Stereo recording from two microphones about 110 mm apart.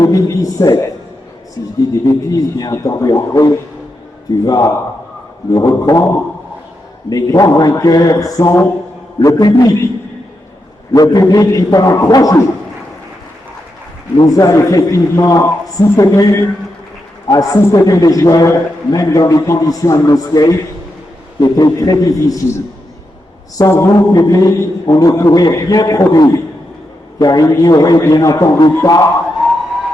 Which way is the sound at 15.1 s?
30° left (ahead or behind).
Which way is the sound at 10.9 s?
35° left (ahead or behind).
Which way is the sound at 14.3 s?
35° left (ahead or behind).